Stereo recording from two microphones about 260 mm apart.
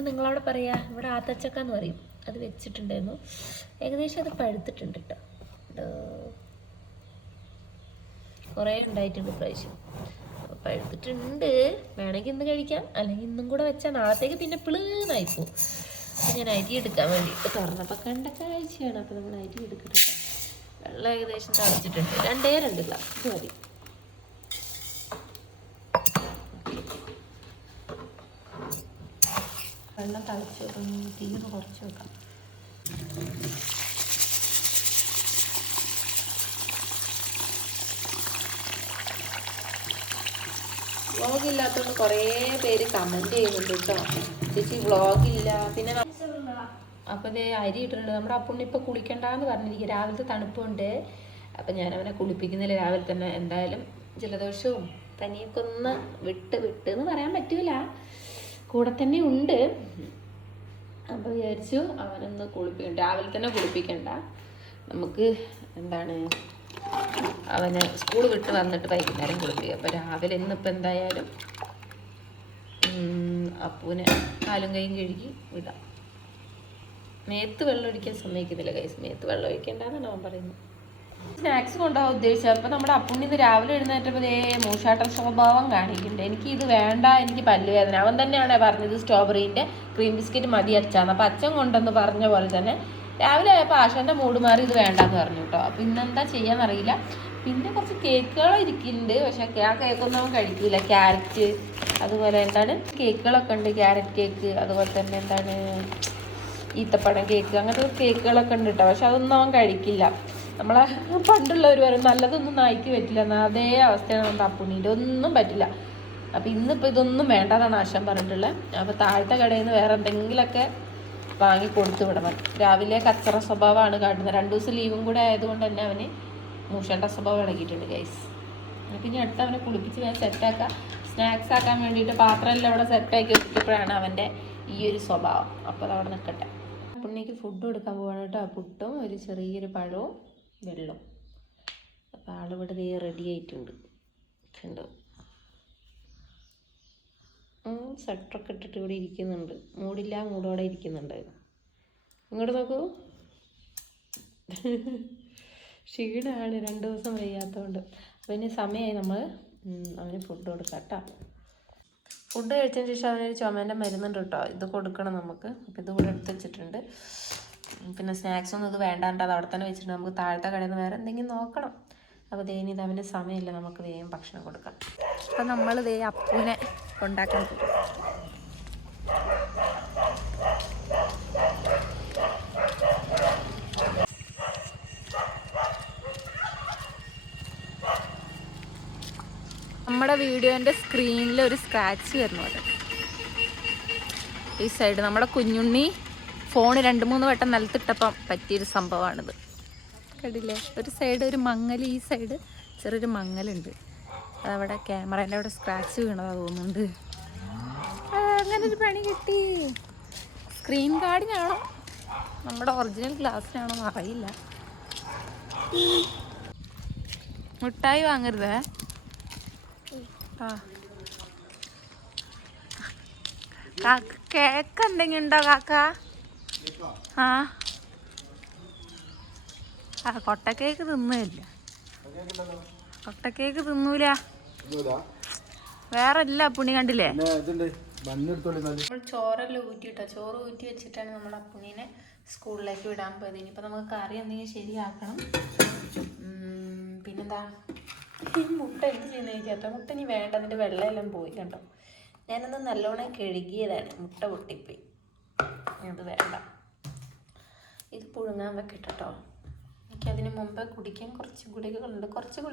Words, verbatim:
നിങ്ങളവിടെ പറയാ, ഇവിടെ ആത്തച്ചക്ക എന്ന് പറയും. അത് വെച്ചിട്ടുണ്ടായിരുന്നു. ഏകദേശം അത് പഴുത്തിട്ടുണ്ട് കേട്ടോ. കുറേ ഉണ്ടായിട്ടുണ്ട് പ്രാവശ്യം. അപ്പോൾ പഴുത്തിട്ടുണ്ട്. വേണമെങ്കിൽ ഇന്ന് കഴിക്കാം, അല്ലെങ്കിൽ ഇന്നും കൂടെ വെച്ചാൽ നാളത്തേക്ക് പിന്നെ പിളീന്നായിപ്പോ. അപ്പം ഞാൻ അരി എടുക്കാൻ വേണ്ടിയിട്ട് തുറന്നപ്പോൾ കണ്ട കാഴ്ചയാണ്. അപ്പോൾ നമ്മൾ അരി എടുക്കട്ടെ. വെള്ളം ഏകദേശം തളിച്ചിട്ടുണ്ട്. രണ്ടേ രണ്ട് ഗ്ലാസ് ഇത് മതി. വെള്ളം തളിച്ച് വെക്കാം. തീർന്ന് കുറച്ച് വെക്കാം. വ്ളോഗില്ലാത്തതുകൊണ്ട് കുറേ പേര് കമൻറ്റ് ചെയ്യുന്നുണ്ട് കേട്ടോ, ചേച്ചി വ്ളോഗില്ല. പിന്നെ അപ്പോൾ ഇത് അരി ഇട്ടിട്ടുണ്ട്. നമ്മുടെ അപ്പുണ്ണി ഇപ്പോൾ കുളിക്കണ്ടെന്ന് പറഞ്ഞിരിക്കുക, രാവിലത്തെ തണുപ്പുണ്ട്. അപ്പം ഞാൻ അവനെ കുളിപ്പിക്കുന്നില്ല രാവിലെ തന്നെ. എന്തായാലും ജലദോഷവും പനിയൊക്കെ ഒന്ന് വിട്ട് വിട്ട് എന്ന് പറയാൻ പറ്റൂല, കൂടെ തന്നെ ഉണ്ട്. അപ്പോൾ വിചാരിച്ചു അവനൊന്ന് കുളിപ്പിക്കണ്ട, രാവിലെ തന്നെ കുളിപ്പിക്കണ്ട. നമുക്ക് എന്താണ് അവന് സ്കൂൾ വിട്ട് വന്നിട്ട് വൈകുന്നേരം കുളിപ്പിക്കുക. അപ്പോൾ രാവിലെ ഇന്നിപ്പോൾ എന്തായാലും അപ്പൂനെ കാലും കൈയും കഴുകി വിടാം. മേത്ത് വെള്ളം ഒഴിക്കാൻ സമ്മതിക്കുന്നില്ല ഗൈസ്. മേത്ത് വെള്ളം ഒഴിക്കേണ്ടെന്നാണ് അവൻ പറയുന്നത്. സ്നാക്സ് കൊണ്ടുപോകാൻ ഉദ്ദേശിച്ചത്. അപ്പോൾ നമ്മുടെ അപ്പുണ്ണി ഇന്ന് രാവിലെ എഴുന്നേറ്റപ്പോൾ ദേ മൂഷാട്ട സ്വഭാവം കാണിക്കുന്നുണ്ട്. എനിക്ക് ഇത് വേണ്ട, എനിക്ക് പല്ലുവേദന. അവൻ തന്നെയാണ് പറഞ്ഞത് സ്ട്രോബെറീൻ്റെ ക്രീം ബിസ്ക്കറ്റ് മതി അച്ഛാന്ന്. അപ്പം അച്ഛൻ കൊണ്ടെന്ന് പറഞ്ഞ പോലെ തന്നെ രാവിലെ ആയപ്പോൾ ആശാൻ്റെ മൂട് മാറി ഇത് വേണ്ടാന്ന് പറഞ്ഞു കേട്ടോ. അപ്പോൾ ഇന്നെന്താ ചെയ്യാന്നറിയില്ല. പിന്നെ കുറച്ച് കേക്കുകൾ ഇരിക്കുന്നുണ്ട്, പക്ഷെ ആ കേക്കൊന്നും അവൻ കഴിക്കില്ല. ക്യാരറ്റ് അതുപോലെ എന്താണ് കേക്കുകളൊക്കെ ഉണ്ട്. ക്യാരറ്റ് കേക്ക്, അതുപോലെ തന്നെ എന്താണ് ഈത്തപ്പഴം കേക്ക്, അങ്ങനത്തെ കേക്കുകളൊക്കെ ഉണ്ട് കേട്ടോ. പക്ഷെ അതൊന്നും അവൻ കഴിക്കില്ല. നമ്മളെ പണ്ടുള്ളവർ പറയും നല്ലതൊന്നും നായിക്ക് പറ്റില്ല. എന്നാൽ അതേ അവസ്ഥയാണ് നമ്മുടെ അപ്പുണ്ണീൻ്റെ, ഒന്നും പറ്റില്ല. അപ്പം ഇന്നിപ്പോൾ ഇതൊന്നും വേണ്ടതാണ് ആശാൻ പറഞ്ഞിട്ടുള്ളത്. അപ്പോൾ താഴത്തെ കടയിൽ നിന്ന് വേറെ എന്തെങ്കിലുമൊക്കെ വാങ്ങി കൊടുത്തു വിടണം. രാവിലെ കച്ചറ സ്വഭാവമാണ് കാട്ടുന്നത്. രണ്ടു ദിവസം ലീവും കൂടെ ആയതുകൊണ്ട് തന്നെ അവന് മൂഷേണ്ട സ്വഭാവം ഇളകിയിട്ടുണ്ട് ഗൈസ്. എനിക്ക് ഇനി അടുത്ത് അവനെ കുളിപ്പിച്ച് ഞാൻ സെറ്റാക്കാം. സ്നാക്സ് ആക്കാൻ വേണ്ടിയിട്ട് പാത്രമെല്ലാം അവിടെ സെറ്റാക്കി വെച്ചപ്പോഴാണ് അവൻ്റെ ഈ ഒരു സ്വഭാവം. അപ്പോൾ അത് അവിടെ നിൽക്കട്ടെ. പുണ്ണിക്ക് ഫുഡ് കൊടുക്കാൻ പോവാണ് കേട്ടോ. പുട്ടും ഒരു ചെറിയൊരു പഴവും വെള്ളവും. അപ്പോൾ ആളിവിടെ ദേ റെഡി ആയിട്ടുണ്ട്. കണ്ടോ, സ്വെറ്ററൊക്കെ ഇട്ടിട്ട് ഇവിടെ ഇരിക്കുന്നുണ്ട്. മൂടില്ല മൂടോടെ ഇരിക്കുന്നുണ്ട്. ഇങ്ങോട്ട് നോക്കൂ, ക്ഷീണമാണ് രണ്ട് ദിവസം വയ്യാത്തതുകൊണ്ട്. അപ്പോൾ ഇനി സമയമായി നമ്മൾ അവന് ഫുഡ് കൊടുക്കാം കേട്ടോ. ഫുഡ് കഴിച്ചതിന് ശേഷം അവനൊരു ചുമേൻ്റെ മരുന്നുണ്ട് കേട്ടോ, ഇത് കൊടുക്കണം നമുക്ക്. അപ്പോൾ ഇത് കൂടെ എടുത്ത് വെച്ചിട്ടുണ്ട്. പിന്നെ സ്നാക്സ് ഒന്നും ഇത് വേണ്ടാണ്ട് അത് അവിടെ തന്നെ വെച്ചിട്ടുണ്ട്. നമുക്ക് താഴത്തെ കടയിൽ നിന്ന് വേറെ എന്തെങ്കിലും നോക്കണം. അപ്പോൾ ദേ ഇനി ഇത് അവൻ്റെ സമയമില്ല, നമുക്ക് വേഗം ഭക്ഷണം കൊടുക്കാം. അപ്പം നമ്മൾ ദേ അപ്പൂനെ കൊണ്ടാക്കാൻ പറ്റും. നമ്മുടെ വീഡിയോൻ്റെ സ്ക്രീനിൽ ഒരു സ്ക്രാച്ച് വരുന്നത് ഈ സൈഡ്. നമ്മുടെ കുഞ്ഞുണ്ണി ഫോൺ രണ്ട് മൂന്ന് വട്ടം നിലത്തിട്ടപ്പം പറ്റിയൊരു സംഭവമാണിത്. കണ്ടില്ലേ, ഒരു സൈഡ് ഒരു മങ്ങൽ, ഈ സൈഡ് ചെറിയൊരു മങ്ങലുണ്ട്. അതവിടെ ക്യാമറേൻ്റെ അവിടെ സ്ക്രാച്ച് വീണതാ തോന്നുന്നുണ്ട്. അങ്ങനെ ഒരു പണി കിട്ടി. സ്ക്രീൻ ഗാർഡിനാണോ നമ്മുടെ ഒറിജിനൽ ഗ്ലാസ്സിനാണോ എന്ന് അറിയില്ല. മിഠായി വാങ്ങരുതേ. ആ കേക്ക് എന്തെങ്കിലും ഉണ്ടോ കാക്ക? ആ ആ കൊട്ടക്കേക്ക് തിന്നില്ല. കൊട്ടക്കേക്ക് തിന്നൂല. വേറെ ഇല്ല പുണ്ണി കണ്ടില്ലേ. നമ്മൾ ചോറെല്ലാം ഊറ്റിയിട്ടോ. ചോറ് ഊറ്റി വെച്ചിട്ടാണ് നമ്മൾ അപ്പുണ്ണീനെ സ്കൂളിലേക്ക് വിടാൻ പോയത്. ഇനിയിപ്പോൾ നമുക്ക് കറി എന്തെങ്കിലും ശരിയാക്കണം. പിന്നെന്താ ഈ മുട്ട എന്ത് ചെയ്യുന്നത് ചോദിക്കാത്ത മുട്ട ഇനി വേണ്ട, അതിൻ്റെ വെള്ളമെല്ലാം പോയി കണ്ടോ. ഞാനൊന്ന് നല്ലോണം കഴുകിയതാണ്, മുട്ട പൊട്ടിപ്പോയി. അത് വേണ്ട, ഇത് പുഴുങ്ങാൻ വെക്കട്ടോ. എനിക്കതിന് മുമ്പ് കുടിക്കാൻ കുറച്ച് ഗുളികകളുണ്ട്. കുറച്ച്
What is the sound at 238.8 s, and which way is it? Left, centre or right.
A woman's voice, centre.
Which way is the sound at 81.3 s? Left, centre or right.
Centre.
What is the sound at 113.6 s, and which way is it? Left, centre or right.
A woman's voice, centre.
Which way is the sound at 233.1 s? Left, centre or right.
Centre.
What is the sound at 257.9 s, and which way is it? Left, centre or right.
A woman's voice, centre.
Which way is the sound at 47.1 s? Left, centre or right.
Centre.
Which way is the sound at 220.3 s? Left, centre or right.
Centre.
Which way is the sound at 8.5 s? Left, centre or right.
Centre.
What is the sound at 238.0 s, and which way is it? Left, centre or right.
Speech, right.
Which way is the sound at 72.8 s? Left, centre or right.
Centre.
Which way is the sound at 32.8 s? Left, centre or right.
Centre.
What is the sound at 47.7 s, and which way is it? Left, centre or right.
Speech, centre.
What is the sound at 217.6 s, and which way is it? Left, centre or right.
Speech, centre.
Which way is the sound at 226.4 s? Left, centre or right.
Centre.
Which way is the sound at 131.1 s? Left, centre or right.
Centre.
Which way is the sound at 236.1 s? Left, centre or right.
Centre.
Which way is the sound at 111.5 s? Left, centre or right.
Centre.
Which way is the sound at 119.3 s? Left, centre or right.
Centre.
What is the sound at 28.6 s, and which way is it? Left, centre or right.
Speech, centre.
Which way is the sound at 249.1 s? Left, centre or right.
Centre.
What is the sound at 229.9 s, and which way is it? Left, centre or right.
Speech, centre.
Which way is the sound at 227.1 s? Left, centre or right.
Centre.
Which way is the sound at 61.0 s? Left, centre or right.
Centre.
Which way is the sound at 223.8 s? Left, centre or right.
Centre.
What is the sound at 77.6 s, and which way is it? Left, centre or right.
A woman's voice, centre.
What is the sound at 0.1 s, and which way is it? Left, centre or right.
Speech, centre.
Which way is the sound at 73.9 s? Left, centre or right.
Centre.